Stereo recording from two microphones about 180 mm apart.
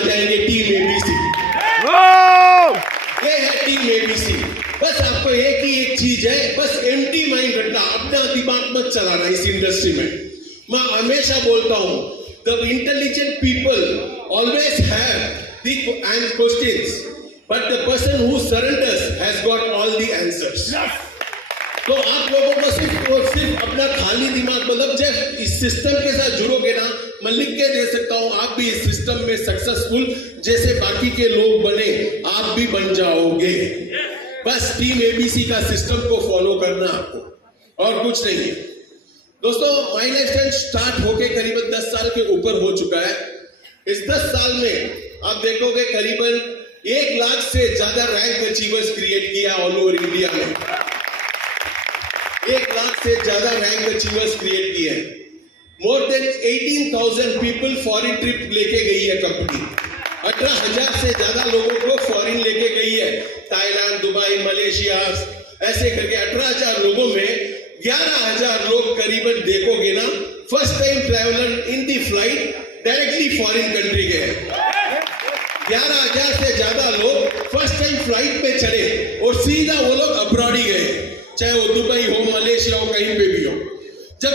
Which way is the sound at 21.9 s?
50° right (ahead or behind).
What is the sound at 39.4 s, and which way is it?
A man's voice, 60° right (ahead or behind).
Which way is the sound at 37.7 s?
60° right (ahead or behind).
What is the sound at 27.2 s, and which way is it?
A man's voice, 65° right (ahead or behind).